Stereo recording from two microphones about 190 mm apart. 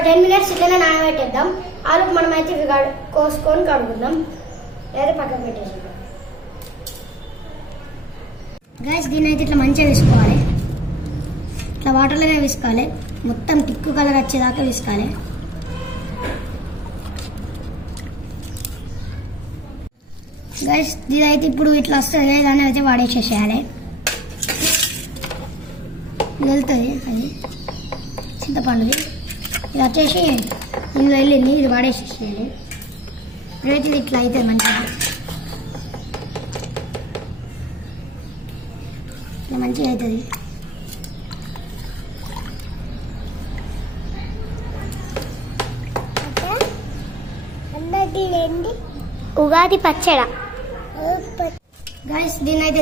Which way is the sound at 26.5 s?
65° left (ahead or behind).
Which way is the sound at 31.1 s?
70° left (ahead or behind).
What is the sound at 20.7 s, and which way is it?
A woman's voice, 60° left (ahead or behind).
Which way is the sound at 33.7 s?
60° left (ahead or behind).